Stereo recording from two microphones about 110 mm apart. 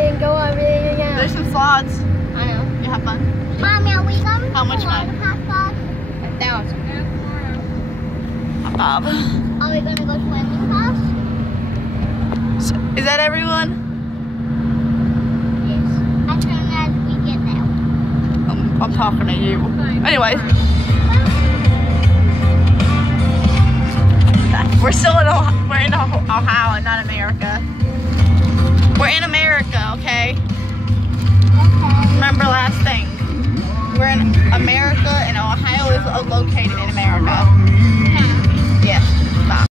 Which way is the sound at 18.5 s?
15° left (ahead or behind).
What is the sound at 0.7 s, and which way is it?
Vehicle, 20° right (ahead or behind).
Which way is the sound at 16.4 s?
5° left (ahead or behind).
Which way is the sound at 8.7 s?
45° left (ahead or behind).